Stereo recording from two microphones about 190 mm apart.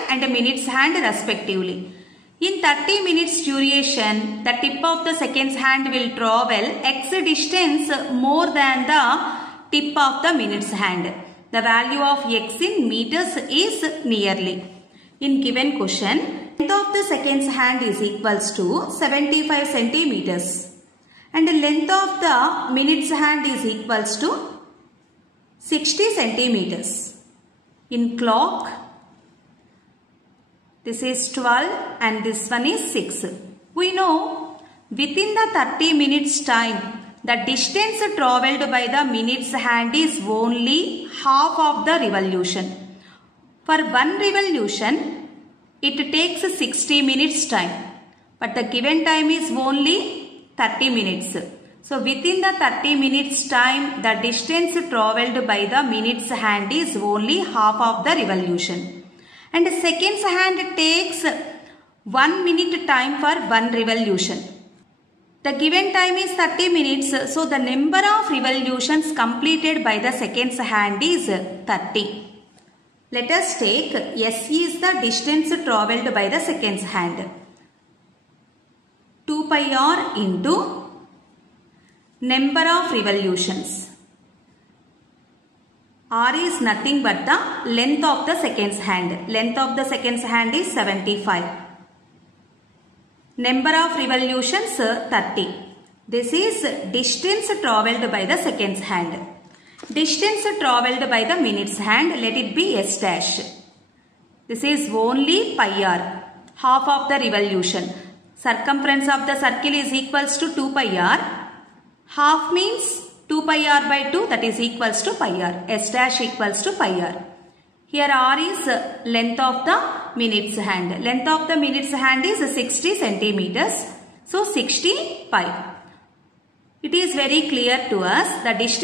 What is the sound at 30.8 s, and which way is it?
A woman's voice, 10° right (ahead or behind).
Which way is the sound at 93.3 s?
10° right (ahead or behind).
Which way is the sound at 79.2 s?
15° right (ahead or behind).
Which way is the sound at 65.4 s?
5° right (ahead or behind).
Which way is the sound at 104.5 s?
10° right (ahead or behind).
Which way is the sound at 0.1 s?
10° right (ahead or behind).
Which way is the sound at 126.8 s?
10° right (ahead or behind).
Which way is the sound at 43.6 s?
5° right (ahead or behind).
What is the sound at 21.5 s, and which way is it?
A woman's voice, 15° right (ahead or behind).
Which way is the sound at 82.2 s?
10° right (ahead or behind).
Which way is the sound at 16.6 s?
15° right (ahead or behind).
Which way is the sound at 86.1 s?
10° right (ahead or behind).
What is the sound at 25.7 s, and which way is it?
A woman's voice, 15° right (ahead or behind).